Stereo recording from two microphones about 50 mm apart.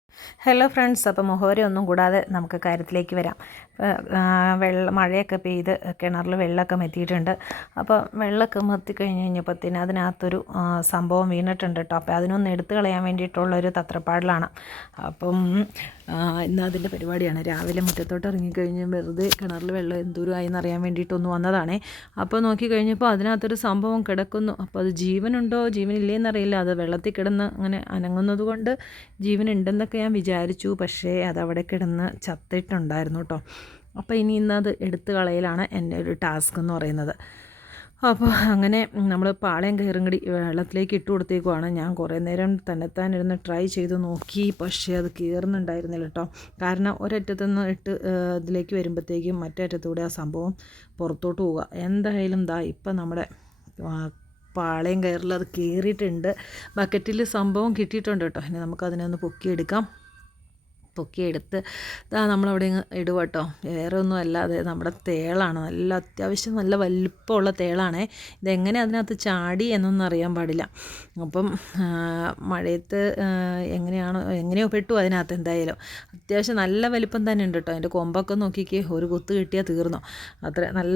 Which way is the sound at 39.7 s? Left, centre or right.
Left.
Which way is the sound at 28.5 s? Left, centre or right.
Centre.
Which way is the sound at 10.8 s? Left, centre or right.
Left.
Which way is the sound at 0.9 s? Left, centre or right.
Left.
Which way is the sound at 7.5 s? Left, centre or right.
Left.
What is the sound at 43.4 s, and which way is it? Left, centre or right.
Speech, left.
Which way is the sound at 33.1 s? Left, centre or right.
Left.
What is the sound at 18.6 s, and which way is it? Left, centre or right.
Speech, centre.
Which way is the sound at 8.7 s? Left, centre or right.
Left.